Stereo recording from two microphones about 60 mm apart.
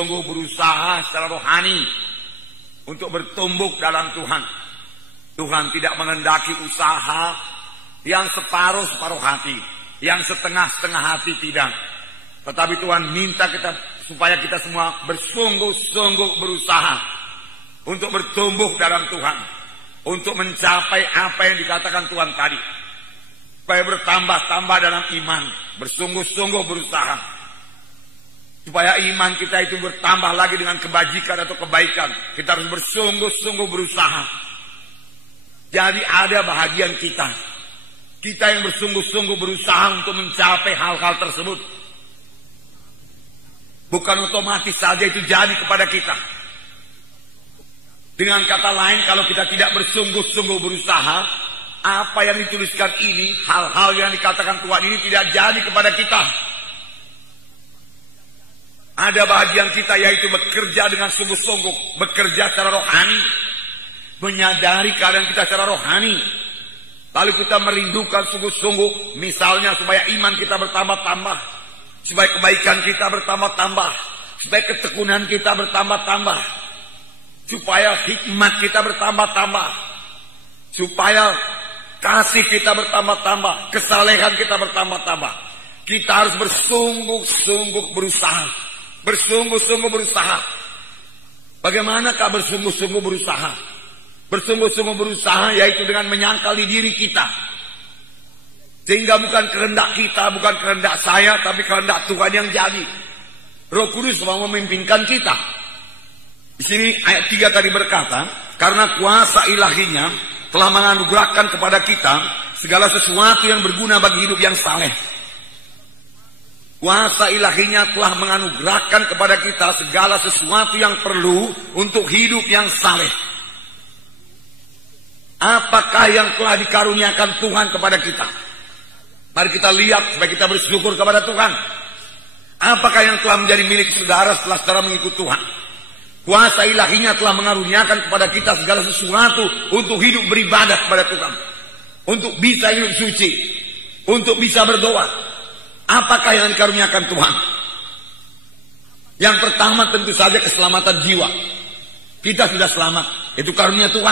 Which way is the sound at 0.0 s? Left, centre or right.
Right.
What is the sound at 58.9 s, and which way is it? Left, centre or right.
A man's voice, right.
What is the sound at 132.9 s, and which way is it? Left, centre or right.
A man's voice, right.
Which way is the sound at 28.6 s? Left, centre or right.
Right.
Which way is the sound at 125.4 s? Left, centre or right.
Right.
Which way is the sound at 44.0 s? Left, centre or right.
Right.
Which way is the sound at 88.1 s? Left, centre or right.
Right.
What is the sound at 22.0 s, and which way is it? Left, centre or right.
A man's voice, right.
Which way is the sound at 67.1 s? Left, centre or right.
Right.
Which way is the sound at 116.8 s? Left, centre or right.
Right.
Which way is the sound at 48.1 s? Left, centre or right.
Right.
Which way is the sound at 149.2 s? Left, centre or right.
Right.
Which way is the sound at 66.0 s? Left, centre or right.
Right.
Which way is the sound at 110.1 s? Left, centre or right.
Right.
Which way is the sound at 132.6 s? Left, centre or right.
Right.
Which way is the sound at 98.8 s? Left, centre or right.
Right.